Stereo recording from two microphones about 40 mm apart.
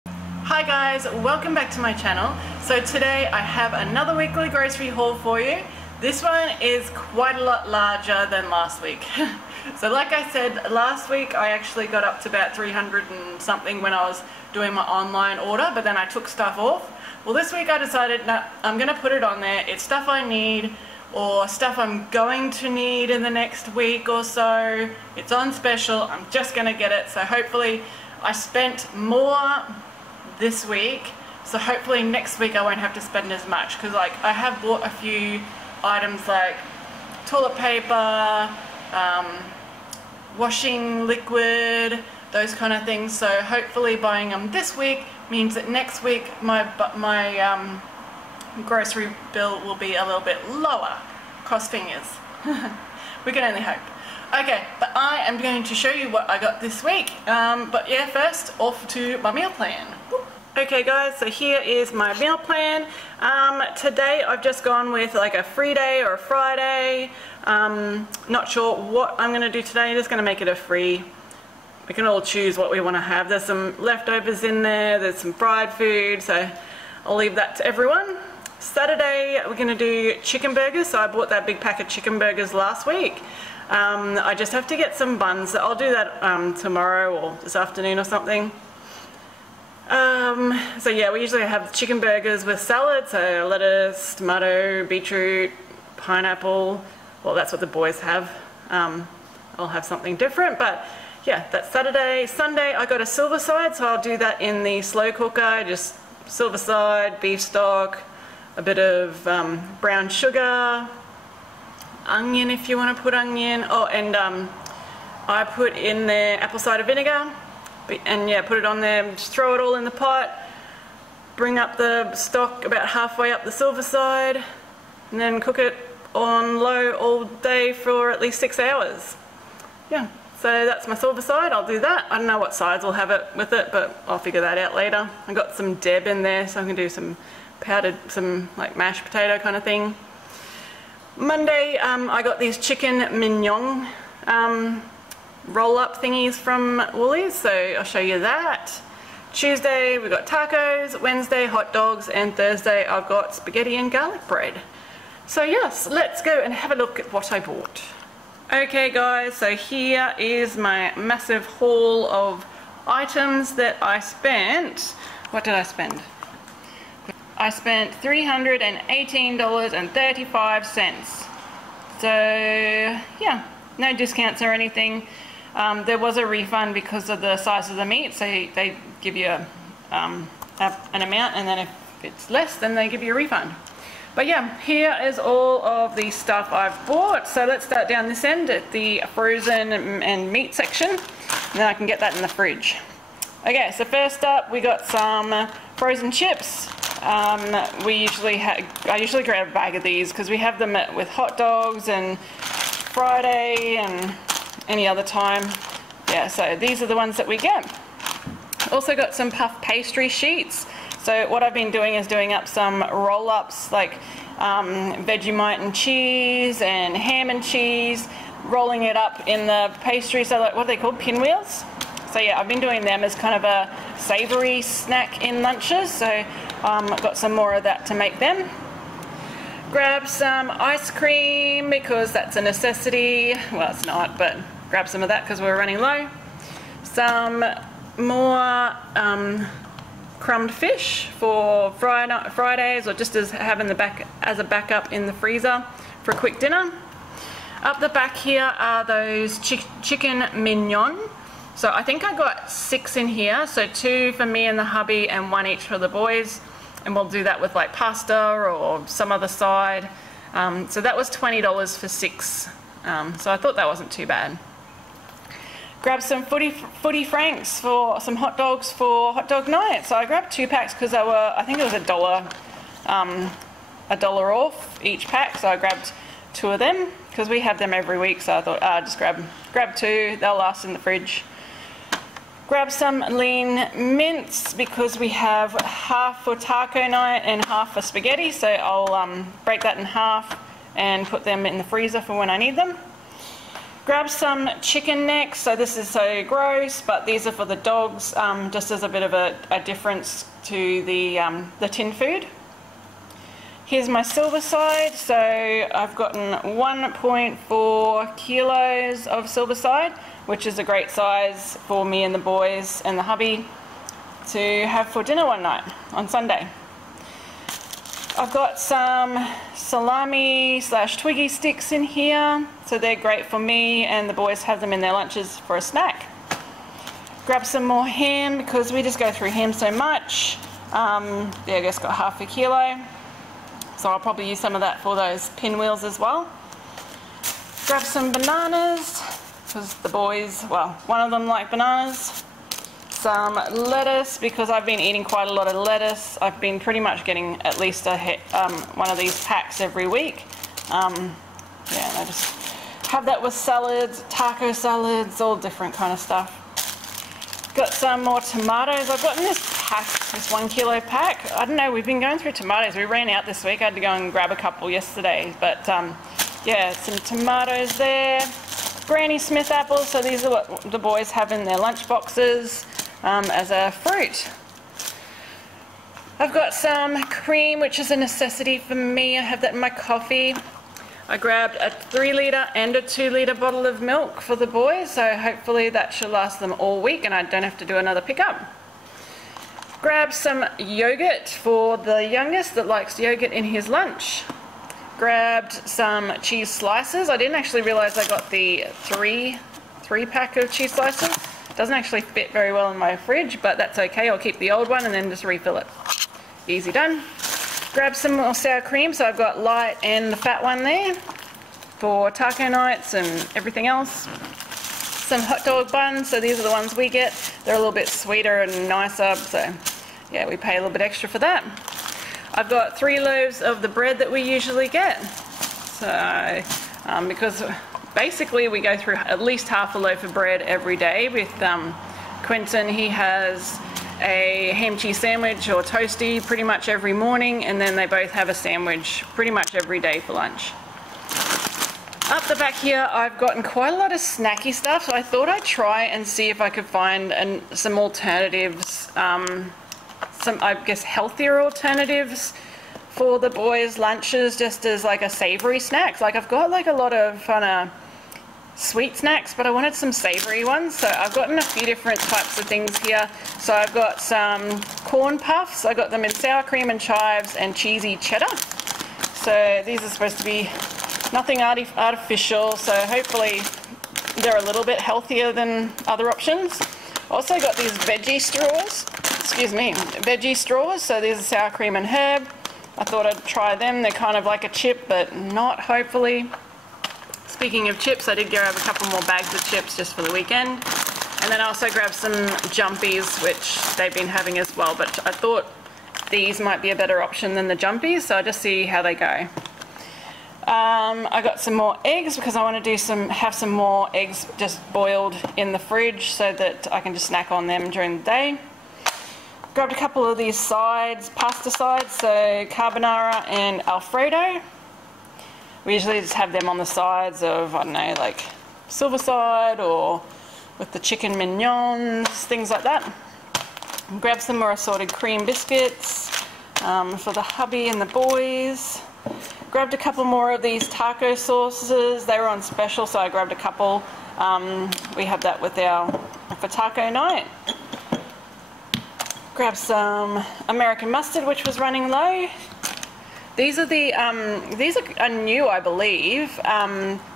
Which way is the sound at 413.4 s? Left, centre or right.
Centre.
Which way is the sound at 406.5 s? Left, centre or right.
Centre.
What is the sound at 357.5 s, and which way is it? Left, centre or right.
Speech, centre.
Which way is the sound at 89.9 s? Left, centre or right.
Centre.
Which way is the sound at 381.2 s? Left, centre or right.
Centre.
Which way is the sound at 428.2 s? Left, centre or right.
Centre.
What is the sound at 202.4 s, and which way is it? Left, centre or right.
Crumpling, centre.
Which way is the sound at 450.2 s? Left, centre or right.
Centre.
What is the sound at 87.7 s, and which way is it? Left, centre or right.
A woman's voice, centre.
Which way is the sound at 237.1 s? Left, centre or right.
Centre.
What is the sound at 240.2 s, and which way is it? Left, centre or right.
A woman's voice, centre.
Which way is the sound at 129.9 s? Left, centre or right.
Centre.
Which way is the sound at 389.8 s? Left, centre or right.
Centre.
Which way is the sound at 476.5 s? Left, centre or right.
Centre.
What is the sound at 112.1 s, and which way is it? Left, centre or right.
Speech, centre.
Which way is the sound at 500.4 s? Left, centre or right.
Centre.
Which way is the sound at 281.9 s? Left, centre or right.
Centre.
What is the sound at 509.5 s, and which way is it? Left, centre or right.
A woman's voice, centre.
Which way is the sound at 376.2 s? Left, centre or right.
Centre.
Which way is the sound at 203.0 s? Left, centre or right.
Centre.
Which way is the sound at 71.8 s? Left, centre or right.
Centre.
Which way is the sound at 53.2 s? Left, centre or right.
Centre.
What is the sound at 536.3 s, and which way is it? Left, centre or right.
Music, centre.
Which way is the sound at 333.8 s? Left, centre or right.
Centre.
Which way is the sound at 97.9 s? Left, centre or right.
Centre.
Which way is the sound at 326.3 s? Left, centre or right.
Centre.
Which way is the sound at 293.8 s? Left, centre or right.
Centre.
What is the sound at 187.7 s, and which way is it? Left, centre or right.
A woman's voice, centre.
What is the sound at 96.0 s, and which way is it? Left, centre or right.
Speech, centre.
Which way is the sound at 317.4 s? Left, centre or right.
Centre.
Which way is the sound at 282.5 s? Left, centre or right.
Centre.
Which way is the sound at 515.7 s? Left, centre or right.
Centre.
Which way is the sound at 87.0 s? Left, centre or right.
Centre.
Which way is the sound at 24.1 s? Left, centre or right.
Centre.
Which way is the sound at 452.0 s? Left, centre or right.
Centre.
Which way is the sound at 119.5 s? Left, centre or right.
Centre.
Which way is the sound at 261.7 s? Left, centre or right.
Centre.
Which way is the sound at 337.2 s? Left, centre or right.
Centre.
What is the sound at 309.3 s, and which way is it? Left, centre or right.
Speech, centre.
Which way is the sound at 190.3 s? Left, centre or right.
Centre.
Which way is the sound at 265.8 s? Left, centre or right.
Centre.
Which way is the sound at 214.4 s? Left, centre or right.
Centre.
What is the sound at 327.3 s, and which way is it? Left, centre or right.
Speech, centre.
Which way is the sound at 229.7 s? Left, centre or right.
Centre.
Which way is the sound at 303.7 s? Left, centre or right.
Centre.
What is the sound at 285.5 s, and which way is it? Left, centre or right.
A woman's voice, centre.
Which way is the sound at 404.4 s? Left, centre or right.
Centre.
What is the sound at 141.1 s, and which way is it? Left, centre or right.
Speech, centre.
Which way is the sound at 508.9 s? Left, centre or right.
Centre.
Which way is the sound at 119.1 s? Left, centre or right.
Centre.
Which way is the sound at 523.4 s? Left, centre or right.
Centre.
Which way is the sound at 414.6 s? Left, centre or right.
Centre.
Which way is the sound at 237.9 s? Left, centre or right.
Centre.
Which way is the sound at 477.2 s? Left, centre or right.
Centre.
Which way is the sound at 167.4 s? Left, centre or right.
Centre.